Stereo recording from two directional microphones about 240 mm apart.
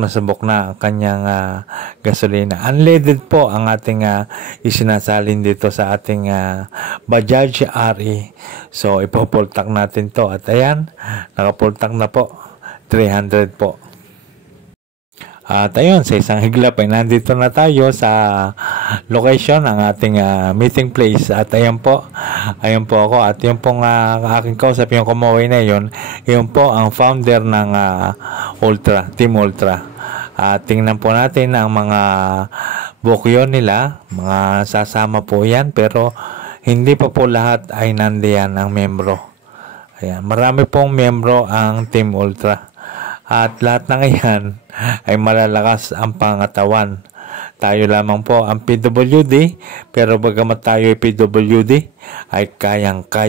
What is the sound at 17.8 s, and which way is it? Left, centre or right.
Speech, right.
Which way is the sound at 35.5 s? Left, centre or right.
Right.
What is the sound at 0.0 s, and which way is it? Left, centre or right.
Speech, right.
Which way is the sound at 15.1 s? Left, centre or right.
Right.